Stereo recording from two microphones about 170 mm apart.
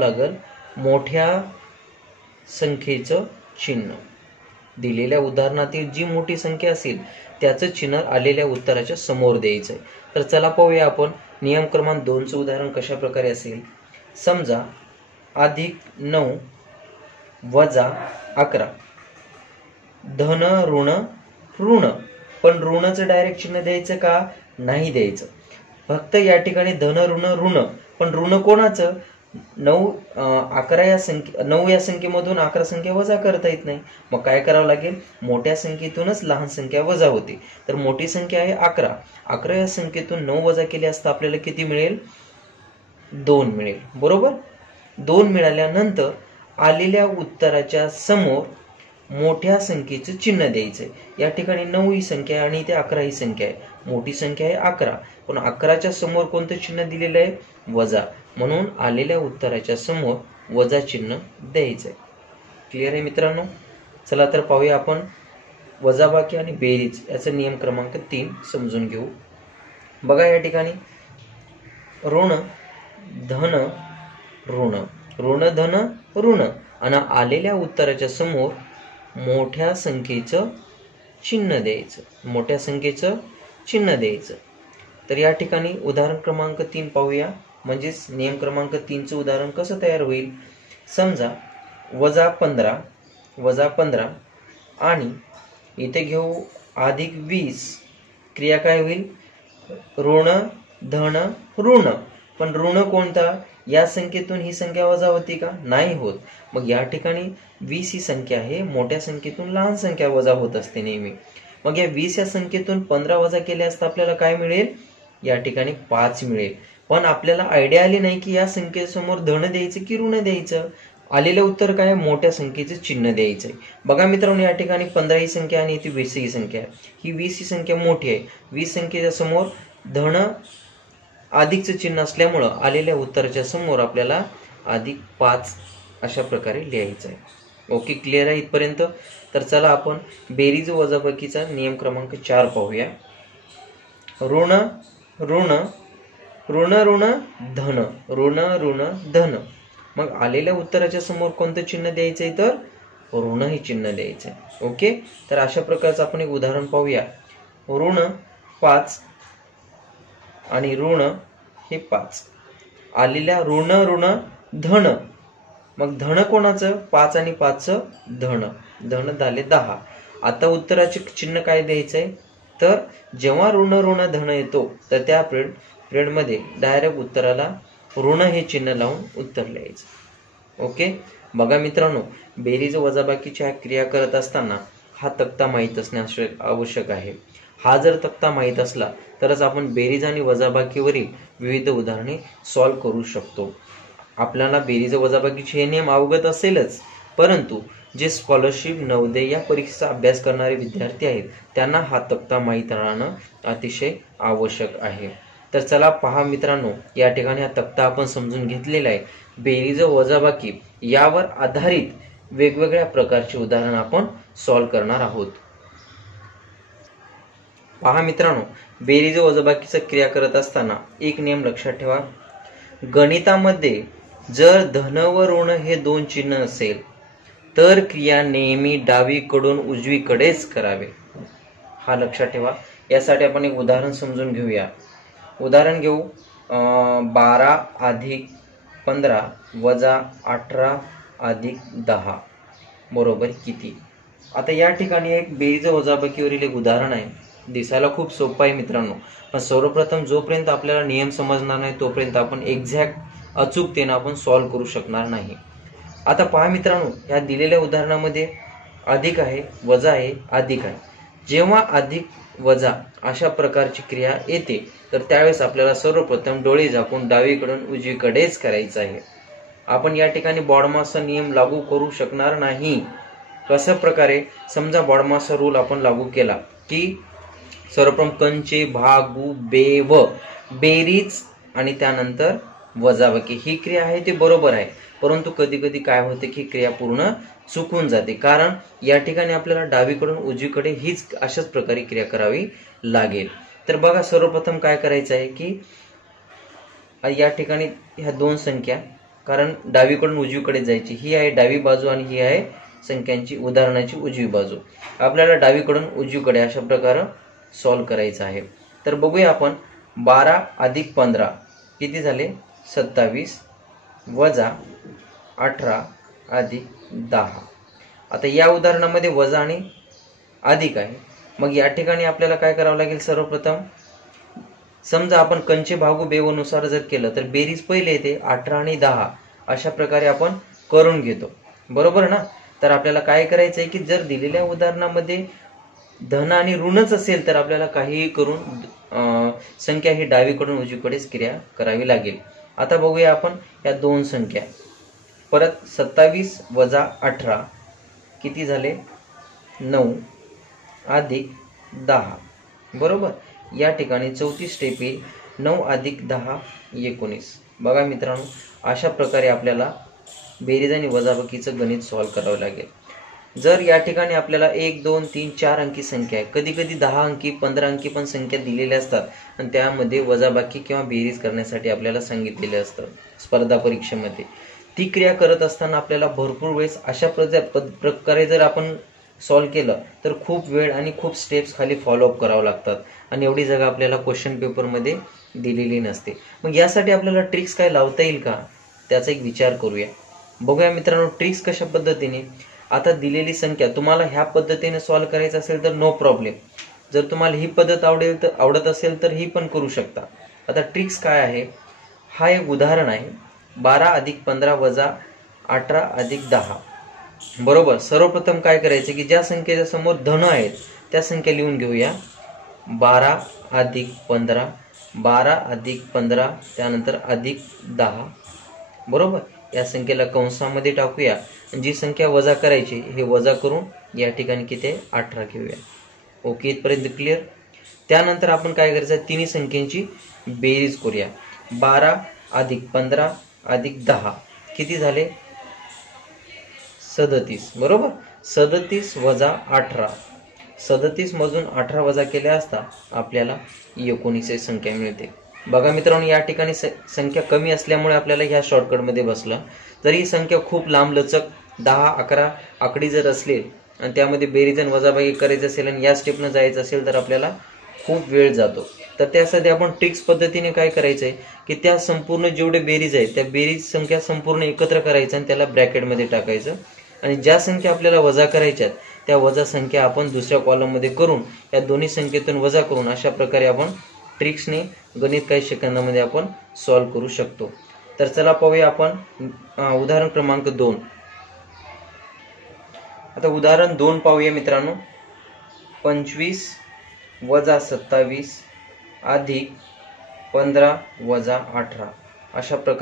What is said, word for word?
लागेल मोठ्या संख्येचं चिन्ह. दिलेल्या उदाहरणातील जी मोठी संख्या असेल त्याचं चिन्ह आलेल्या उत्तराच्या समोर द्यायचं आहे. तर चला पाहूया आपण नियम क्रमांक दोनचं उदाहरण कशा प्रकारे असेल. समजा अधिक नऊ वजा अकरा धन ऋण ऋण, पण ऋणाचं डायरेक्ट चिन्ह द्यायचं का नाही द्यायचं. फक्त या ठिकाणी धन ऋण ऋण, पण ऋण कोणाचं, नऊ अकरा या संख्ये नऊ या संख्येमधून अकरा संख्या वजा करता येत नाही. मग काय करावं लागेल, मोठ्या संख्येतूनच लहान संख्या वजा होते. तर मोठी संख्या आहे अकरा, अकरा या संख्येतून नऊ वजा केले असता आपल्याला किती मिळेल, दोन मिळेल. बरोबर, दोन मिळाल्यानंतर आलेल्या उत्तराच्या समोर मोठ्या संख्येचं चिन्ह द्यायचंय. या ठिकाणी नऊ ही संख्या आहे आणि इथे अकरा ही संख्या आहे. मोठी संख्या आहे अकरा, पण अकराच्या समोर कोणतं चिन्ह दिलेलं आहे, वजा, म्हणून आलेल्या उत्तराच्या समोर वजा चिन्ह द्यायचंय. क्लिअर आहे मित्रांनो. चला तर पाहूया आपण वजाबाकी आणि बेरीज याचा नियम क्रमांक तीन समजून घेऊ. बघा या ठिकाणी ऋण धन ऋण ऋण धन ऋण आणि आलेल्या उत्तराच्या समोर मोठ्या संख्येचं चिन्ह द्यायचं, मोठ्या संख्येचं चिन्ह द्यायचं. तर या ठिकाणी उदाहरण क्रमांक तीन पाहूया, म्हणजेच नियम क्रमांक तीनचं उदाहरण कसं तयार होईल. समजा वजा पंधरा वजा पंधरा आणि इथे घेऊ अधिक वीस. क्रिया काय होईल, ऋण धन ऋण, पण ऋण कोणता, या संख्येतून ही संख्या वजा होती का, नाही होत. मग या ठिकाणी वीस ही संख्या आहे, मोठ्या संख्येतून लहान संख्या वजा होत असते नेहमी. मग या वीस या संख्येतून पंधरा वजा केले असता आपल्याला काय मिळेल, या ठिकाणी पाच मिळेल. पण आपल्याला आयडिया आली नाही की या संख्येसमोर धन द्यायचं की ऋण द्यायचं. आलेलं उत्तर काय, मोठ्या संख्येचं चिन्ह द्यायचं. बघा मित्रांनो, या ठिकाणी पंधरा ही संख्या आणि इथे वीस ही संख्या आहे. ही वीस ही संख्या मोठी आहे, वीस संख्येच्या समोर धन अधिकचं चिन्ह असल्यामुळं आलेल्या उत्तराच्या समोर आपल्याला अधिक पाच अशा प्रकारे लिहायचं आहे. ओके, क्लिअर आहे इथपर्यंत. तर चला आपण बेरीज वजाबाकीचा नियम क्रमांक चार पाहूया. ऋण ऋण ऋण ऋण धन ऋण ऋण धन. मग आलेल्या उत्तराच्या समोर कोणतं चिन्ह द्यायचंय, तर ऋण हे चिन्ह द्यायचंय. ओके, तर अशा प्रकारचं आपण एक उदाहरण पाहूया. ऋण पाच आणि ऋण हे पाच. आलेल्या ऋण ऋण धन, मग धन कोणाचं, पाच आणि पाचचं धन, धन झाले दहा. आता उत्तराचे चिन्ह काय द्यायचंय, तर जेव्हा ऋण ऋण धन येतो तर त्या पिरियड पिरियडमध्ये डायरेक्ट उत्तराला ऋण हे चिन्ह लावून उत्तर लिहायचं. ओके, बघा मित्रांनो, बेरीज वजाबाकीच्या क्रिया करत असताना हा तक्ता माहीत असणे आवश्यक आहे. हा जर तक्ता माहीत असला तरच आपण बेरीज आणि वजाबाकीवरील विविध उदाहरणे सॉल्व्ह करू शकतो. आपल्याला बेरीज वजाबाकीचे हे नियम अवगत असेलच, परंतु जे स्कॉलरशिप नवोदय या परीक्षेचा अभ्यास करणारे विद्यार्थी आहेत त्यांना हा तक्ता माहीत राहणं अतिशय आवश्यक आहे. तर चला पहा मित्रांनो, या ठिकाणी हा तक्ता आपण समजून घेतलेला आहे. बेरीज वजाबाकी यावर आधारित वेगवेगळ्या प्रकारचे उदाहरण आपण सॉल्व्ह करणार आहोत. पहा मित्रांनो, बेरीज वजाबाकीचा क्रिया करत असताना एक नियम लक्षात ठेवा. गणितामध्ये जर धन व ऋण हे दोन चिन्ह असेल तर क्रिया नेहमी डावीकडून उजवीकडेच करावे. हा लक्षात ठेवा. यासाठी आपण एक उदाहरण समजून घेऊया. उदाहरण घेऊ. बारा अधिक पंधरा वजा अठरा अधिक दहा बरोबर किती. आता या ठिकाणी एक बेरीज वजाबाकीवरील एक उदाहरण आहे. दिसायला खूप सोपं आहे मित्रांनो, पण सर्वप्रथम जोपर्यंत आपल्याला नियम समजणार नाही तोपर्यंत आपण एक्झॅक्ट अचूकतेने आपण सॉल्व्ह करू शकणार नाही. आता पहा मित्रांनो, ह्या दिलेल्या उदाहरणामध्ये अधिक आहे, वजा आहे, अधिक आहे. जेव्हा अधिक वजा अशा प्रकारची क्रिया येते तर त्यावेळेस आपल्याला सर्वप्रथम डोळे झाकून डावीकडून उजवीकडेच करायचं आहे. आपण या ठिकाणी बॉडमासचा नियम लागू करू शकणार नाही. कशा प्रकारे, समजा बॉडमासचा रूल आपण लागू केला की सर्वप्रथम कंचे भागू बे व बेरीज आणि त्यानंतर वजाबाकी ही क्रिया आहे ते बरोबर आहे, परंतु कधी कधी काय होते की क्रिया पूर्ण चुकून जाते, कारण या ठिकाणी आपल्याला डावीकडून उजवीकडे हीच अशाच प्रकारे क्रिया करावी लागेल. तर बघा, सर्वप्रथम काय करायचं आहे की या ठिकाणी ह्या दोन संख्या, कारण डावीकडून उजवीकडे जायची, ही आहे डावी बाजू आणि ही आहे संख्यांची उदाहरणाची उजवी बाजू. आपल्याला डावीकडून उजवीकडे अशा प्रकारे सॉल्व्ह करायचं आहे. तर बघूया आपण, बारा अधिक पंधरा किती झाले सत्तावीस, वजा अठरा अधिक दहा. आता या उदाहरणामध्ये वजा आणि अधिक आहे, मग या ठिकाणी आपल्याला काय करावं लागेल, सर्वप्रथम समजा आपण कंचे भागू बेवनुसार जर केलं तर बेरीज पहिले येते, अठरा आणि दहा अशा प्रकारे आपण करून घेतो, बरोबर ना. तर आपल्याला काय करायचं आहे की जर दिलेल्या उदाहरणामध्ये धन आणि ऋणच असेल तर आपल्याला काहीही करून संख्या ही डावीकडून उजवीकडेच क्रिया करावी लागेल. आता बघूया आपण या दोन संख्या, परत सत्तावीस वजा अठरा किती झाले नऊ अधिक दहा, बरोबर. या ठिकाणी चौथी स्टेप येईल, नऊ अधिक दहा एकोणीस. बघा मित्रांनो, अशा प्रकारे आपल्याला बेरीज आणि वजाबाकीचं गणित सॉल्व्ह करावं लागेल. जर या ठिकाणी आपल्याला एक दोन तीन चार अंकी संख्या आहे, कधी कधी दहा अंकी पंधरा अंकी पण संख्या दिलेल्या असतात आणि त्यामध्ये वजाबाकी किंवा बेरीज करण्यासाठी आपल्याला सांगितलेले असतं स्पर्धा परीक्षेमध्ये. ती क्रिया करत असताना आपल्याला भरपूर वेळेस अशा प्रकारे जर आपण सॉल्व्ह केलं तर खूप वेळ आणि खूप स्टेप्स खाली फॉलोअप करावं लागतात आणि एवढी जागा आपल्याला क्वेश्चन पेपरमध्ये दिलेली नसते. मग यासाठी आपल्याला ट्रिक्स काय लावता येईल का, त्याचा एक विचार करूया. बघूया मित्रांनो, ट्रिक्स कशा पद्धतीने. आता दिलेली संख्या तुम्हाला ह्या पद्धतीने सॉल्व्ह करायचं असेल तर नो प्रॉब्लेम. जर तुम्हाला ही पद्धत आवडेल तर आवडत असेल तर ही पण करू शकता. आता ट्रिक्स काय आहे, हा एक उदाहरण आहे, बारा अधिक पंधरा वजा अठरा अधिक दहा, बरोबर. सर्वप्रथम काय करायचं की ज्या संख्येच्या समोर धन आहेत त्या संख्या लिहून घेऊया. बारा अधिक पंधरा, बारा अधिक पंधरा त्यानंतर अधिक दहा, बरोबर. या संख्येला कंसामध्ये टाकूया, जी संख्या वजा करायची हे वजा करून या ठिकाणी किती अठरा घेऊया. ओके, इथपर्यंत क्लिअर. त्यानंतर आपण काय करायचं, तिन्ही संख्यांची बेरीज करूया. बारा अधिक पंधरा अधिक दहा किती झाले सदतीस, बरोबर. सदतीस वजा अठरा, सदतीस मधून अठरा वजा केल्या असता आपल्याला एकोणीस ही संख्या मिळते. बघा मित्रांनो, या ठिकाणी संख्या कमी असल्यामुळे आपल्याला ह्या शॉर्टकटमध्ये बसलं. जर ही संख्या खूप लांब लचक दहा अकरा आकडी जर असले आणि त्यामध्ये बेरीज आणि वजाबाकी करायचं असेल आणि या स्टेपनं जायचं असेल तर आपल्याला खूप वेळ जातो. तर त्यासाठी आपण ट्रिक्स पद्धतीने काय करायचंय की त्या संपूर्ण जेवढे बेरीज आहेत त्या बेरीज संख्या संपूर्ण एकत्र करायचं आणि त्याला ब्रॅकेटमध्ये टाकायचं आणि ज्या संख्या आपल्याला वजा करायच्यात त्या वजा संख्या आपण दुसऱ्या कॉलममध्ये करून या दोन्ही संख्येतून वजा करून अशा प्रकारे आपण ट्रिक्सने गणित काही सेकंदामध्ये आपण सॉल्व्ह करू शकतो. तर चला पाहूया आपण उदाहरण क्रमांक दोन. आता उदाहरण दोन पाहूया मित्रांनो. पंचवीस वजा सत्तावीस अधिक पंधरा वजा अठरा अशा प्रकारे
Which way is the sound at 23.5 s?
55° right (ahead or behind).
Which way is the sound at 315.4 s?
60° right (ahead or behind).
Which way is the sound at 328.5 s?
60° right (ahead or behind).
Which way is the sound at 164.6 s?
55° right (ahead or behind).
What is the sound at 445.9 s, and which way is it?
Speech, 55° right (ahead or behind).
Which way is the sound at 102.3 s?
65° right (ahead or behind).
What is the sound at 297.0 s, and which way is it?
Speech, 60° right (ahead or behind).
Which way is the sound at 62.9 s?
60° right (ahead or behind).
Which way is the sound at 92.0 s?
55° right (ahead or behind).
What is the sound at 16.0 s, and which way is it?
Speech, 55° right (ahead or behind).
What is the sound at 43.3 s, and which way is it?
Speech, 50° right (ahead or behind).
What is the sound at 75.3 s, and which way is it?
A man's voice, 65° right (ahead or behind).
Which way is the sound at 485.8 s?
65° right (ahead or behind).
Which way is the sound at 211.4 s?
60° right (ahead or behind).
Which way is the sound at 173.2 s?
55° right (ahead or behind).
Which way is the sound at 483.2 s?
60° right (ahead or behind).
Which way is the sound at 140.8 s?
50° right (ahead or behind).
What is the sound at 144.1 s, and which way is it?
Speech, 55° right (ahead or behind).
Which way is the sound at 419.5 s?
50° right (ahead or behind).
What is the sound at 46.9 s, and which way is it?
Speech, 55° right (ahead or behind).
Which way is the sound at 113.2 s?
45° right (ahead or behind).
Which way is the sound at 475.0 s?
50° right (ahead or behind).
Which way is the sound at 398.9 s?
50° right (ahead or behind).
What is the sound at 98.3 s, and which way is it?
Speech, 45° right (ahead or behind).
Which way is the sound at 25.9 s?
60° right (ahead or behind).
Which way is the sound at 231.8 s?
60° right (ahead or behind).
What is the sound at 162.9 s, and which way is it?
Speech, 50° right (ahead or behind).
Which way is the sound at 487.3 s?
65° right (ahead or behind).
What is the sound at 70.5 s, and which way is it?
A man's voice, 60° right (ahead or behind).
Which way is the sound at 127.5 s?
65° right (ahead or behind).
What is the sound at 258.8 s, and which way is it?
Speech, 60° right (ahead or behind).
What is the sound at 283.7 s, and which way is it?
Speech, 60° right (ahead or behind).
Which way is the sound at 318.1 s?
65° right (ahead or behind).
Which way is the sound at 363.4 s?
65° right (ahead or behind).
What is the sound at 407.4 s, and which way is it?
Speech, 60° right (ahead or behind).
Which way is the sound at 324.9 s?
65° right (ahead or behind).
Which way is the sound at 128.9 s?
50° right (ahead or behind).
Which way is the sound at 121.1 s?
40° right (ahead or behind).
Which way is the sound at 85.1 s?
45° right (ahead or behind).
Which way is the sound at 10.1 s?
45° right (ahead or behind).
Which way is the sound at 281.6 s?
60° right (ahead or behind).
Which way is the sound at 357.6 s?
65° right (ahead or behind).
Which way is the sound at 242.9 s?
70° right (ahead or behind).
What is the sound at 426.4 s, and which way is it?
A man's voice, 50° right (ahead or behind).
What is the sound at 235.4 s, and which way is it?
A man's voice, 65° right (ahead or behind).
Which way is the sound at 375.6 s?
60° right (ahead or behind).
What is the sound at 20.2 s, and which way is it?
Speech, 50° right (ahead or behind).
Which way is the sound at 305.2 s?
60° right (ahead or behind).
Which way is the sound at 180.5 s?
50° right (ahead or behind).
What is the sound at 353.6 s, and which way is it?
Speech, 65° right (ahead or behind).